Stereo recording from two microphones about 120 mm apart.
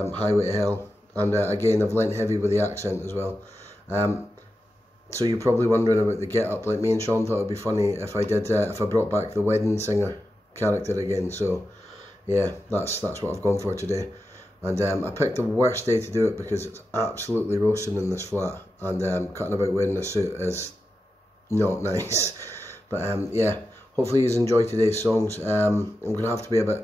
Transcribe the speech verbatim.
um, Highway to Hell, and uh, again they've lent heavy with the accent as well. Um, so you're probably wondering about the get-up. Like, me and Sean thought it'd be funny if I did uh, if I brought back the wedding singer character again. So yeah, that's that's what I've gone for today. And um, I picked the worst day to do it because it's absolutely roasting in this flat, and um, cutting about wearing a suit is not nice. But um, yeah, hopefully you enjoy today's songs. Um, I'm going to have to be a bit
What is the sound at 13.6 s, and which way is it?
Speech, 25° right (ahead or behind).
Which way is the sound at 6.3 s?
20° right (ahead or behind).